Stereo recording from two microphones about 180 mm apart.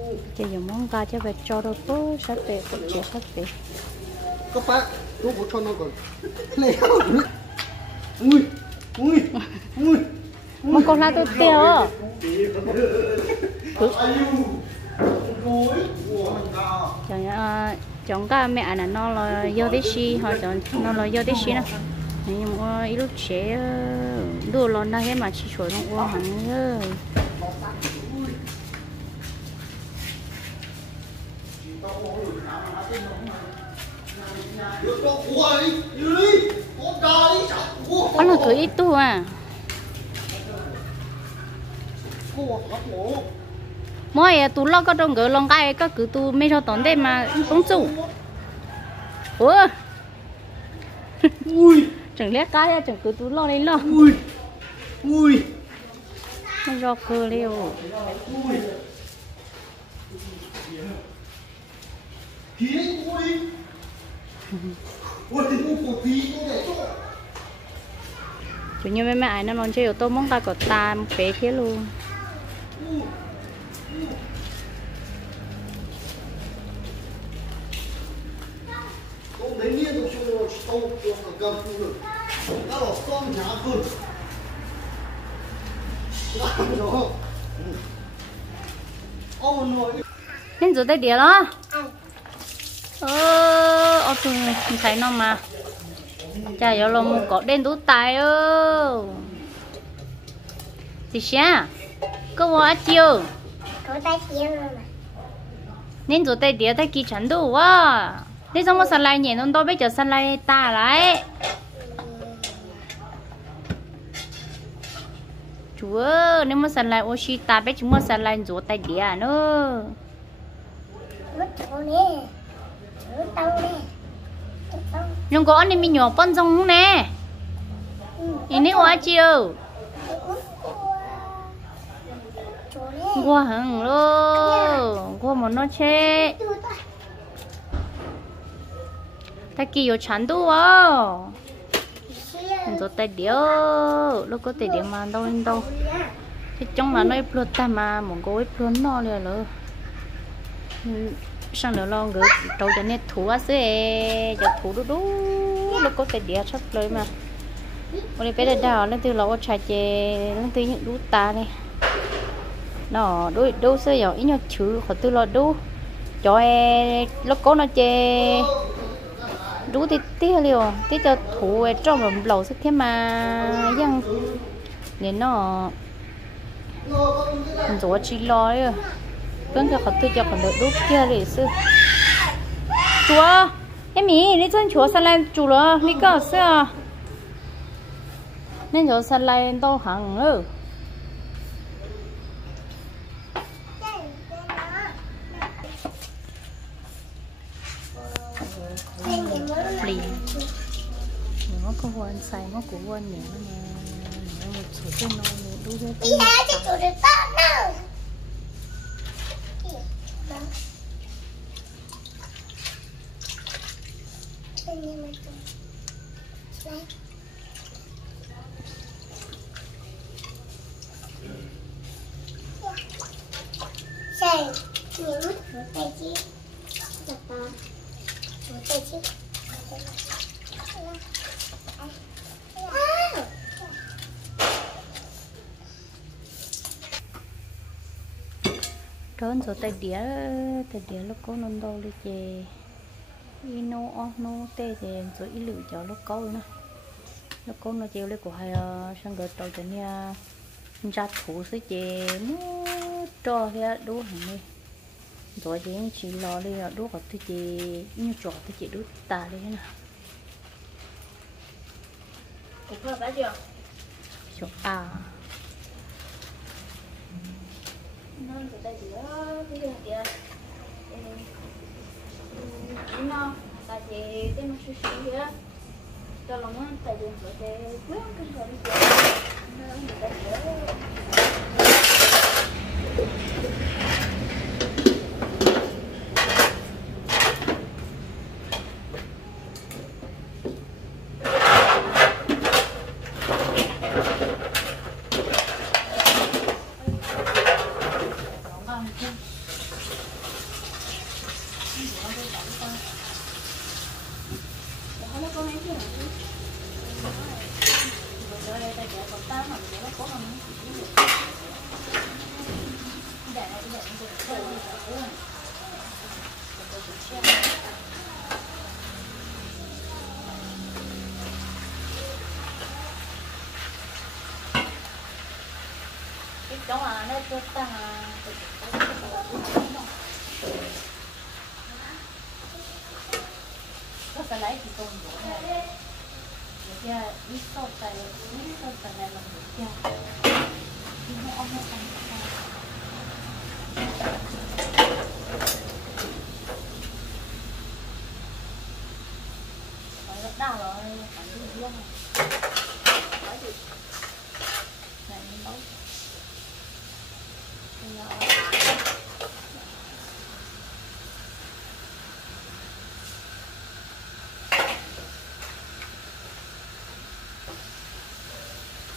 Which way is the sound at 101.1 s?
Centre (ahead or behind).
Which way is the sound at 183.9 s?
5° left (ahead or behind).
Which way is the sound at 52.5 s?
15° left (ahead or behind).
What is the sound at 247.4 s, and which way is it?
Speech, 5° left (ahead or behind).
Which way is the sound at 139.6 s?
Centre (ahead or behind).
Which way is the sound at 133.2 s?
Centre (ahead or behind).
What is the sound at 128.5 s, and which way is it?
A woman's voice, centre (ahead or behind).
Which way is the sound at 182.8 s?
Centre (ahead or behind).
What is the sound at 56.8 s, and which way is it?
A woman's voice, centre (ahead or behind).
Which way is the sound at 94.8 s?
Centre (ahead or behind).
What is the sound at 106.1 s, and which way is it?
A woman's voice, centre (ahead or behind).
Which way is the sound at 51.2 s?
Centre (ahead or behind).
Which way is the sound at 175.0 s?
Centre (ahead or behind).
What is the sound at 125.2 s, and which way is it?
A woman's voice, centre (ahead or behind).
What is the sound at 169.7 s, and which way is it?
A child's voice, centre (ahead or behind).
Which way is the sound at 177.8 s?
Centre (ahead or behind).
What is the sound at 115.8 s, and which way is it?
A woman's voice, centre (ahead or behind).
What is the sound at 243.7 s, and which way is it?
Speech, 5° left (ahead or behind).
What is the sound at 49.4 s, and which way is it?
A woman's voice, centre (ahead or behind).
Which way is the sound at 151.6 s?
5° left (ahead or behind).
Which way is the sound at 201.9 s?
10° right (ahead or behind).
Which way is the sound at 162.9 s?
5° right (ahead or behind).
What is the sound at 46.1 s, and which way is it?
A woman's voice, centre (ahead or behind).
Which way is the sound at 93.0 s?
Centre (ahead or behind).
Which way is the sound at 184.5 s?
10° left (ahead or behind).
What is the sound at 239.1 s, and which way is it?
Speech, 5° left (ahead or behind).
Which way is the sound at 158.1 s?
Centre (ahead or behind).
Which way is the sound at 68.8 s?
5° right (ahead or behind).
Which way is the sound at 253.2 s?
5° left (ahead or behind).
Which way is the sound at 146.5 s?
Centre (ahead or behind).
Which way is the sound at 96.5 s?
5° left (ahead or behind).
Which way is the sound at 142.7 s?
5° left (ahead or behind).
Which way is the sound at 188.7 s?
15° left (ahead or behind).